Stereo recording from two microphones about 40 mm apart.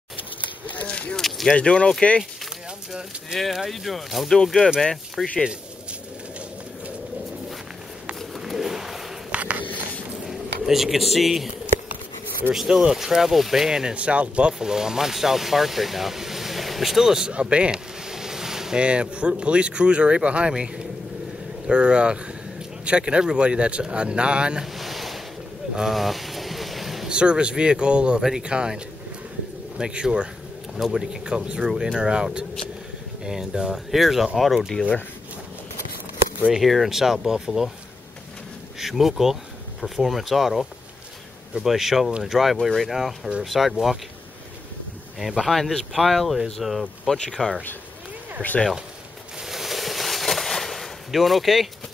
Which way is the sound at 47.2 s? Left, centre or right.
Centre.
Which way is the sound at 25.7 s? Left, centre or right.
Centre.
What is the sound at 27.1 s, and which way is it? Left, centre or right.
Speech, right.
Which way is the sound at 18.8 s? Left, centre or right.
Right.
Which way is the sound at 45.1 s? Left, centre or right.
Centre.